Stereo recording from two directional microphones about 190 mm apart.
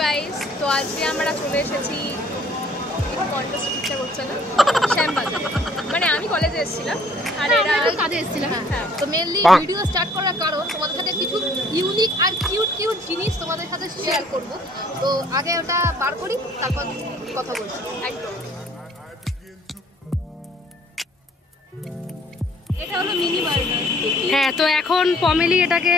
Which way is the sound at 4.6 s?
Centre (ahead or behind).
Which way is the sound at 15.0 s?
20° right (ahead or behind).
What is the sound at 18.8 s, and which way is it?
Music, centre (ahead or behind).